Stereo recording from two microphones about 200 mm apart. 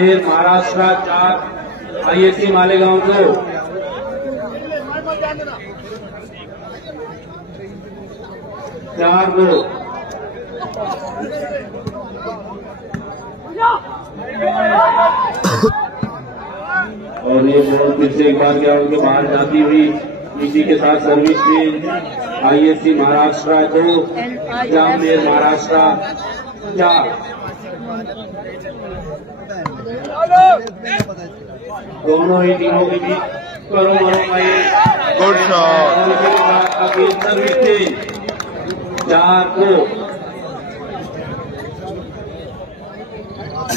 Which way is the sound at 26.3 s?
55° right (ahead or behind).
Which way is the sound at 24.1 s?
5° right (ahead or behind).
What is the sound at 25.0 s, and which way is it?
A man's voice, 55° right (ahead or behind).